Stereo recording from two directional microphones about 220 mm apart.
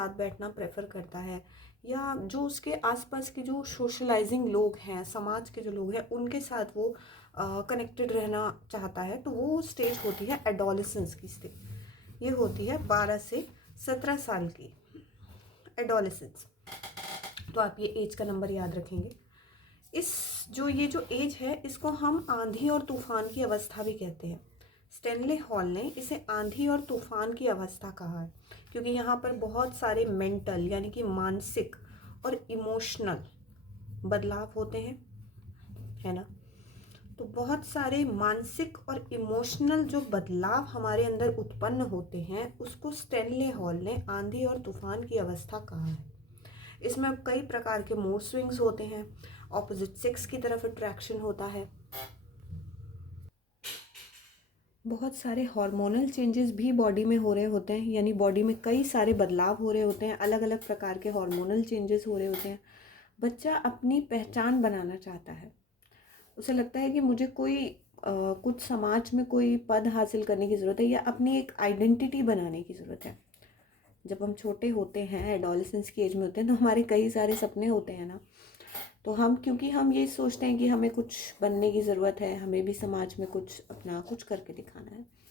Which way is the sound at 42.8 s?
25° left (ahead or behind).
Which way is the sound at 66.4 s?
40° left (ahead or behind).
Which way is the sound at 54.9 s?
40° left (ahead or behind).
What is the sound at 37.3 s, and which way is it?
Speech, 25° left (ahead or behind).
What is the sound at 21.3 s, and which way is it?
Speech, 20° left (ahead or behind).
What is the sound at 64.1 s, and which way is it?
Speech, 40° left (ahead or behind).